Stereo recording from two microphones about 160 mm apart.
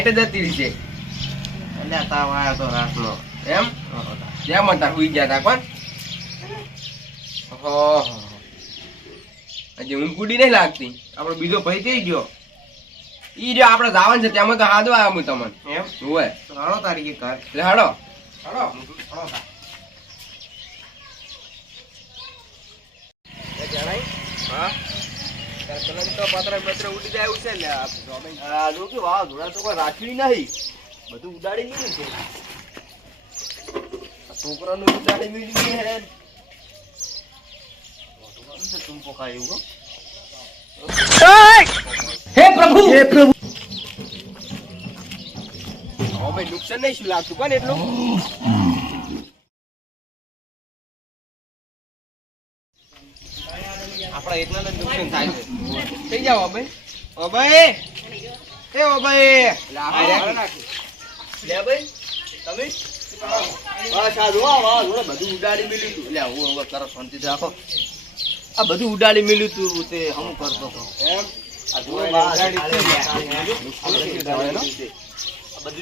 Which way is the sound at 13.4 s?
Centre (ahead or behind).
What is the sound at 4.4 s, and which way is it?
A man's voice, centre (ahead or behind).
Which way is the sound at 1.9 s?
20° right (ahead or behind).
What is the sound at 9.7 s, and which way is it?
A man's voice, centre (ahead or behind).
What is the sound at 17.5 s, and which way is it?
A man's voice, 5° left (ahead or behind).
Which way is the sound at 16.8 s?
20° right (ahead or behind).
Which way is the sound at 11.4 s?
20° right (ahead or behind).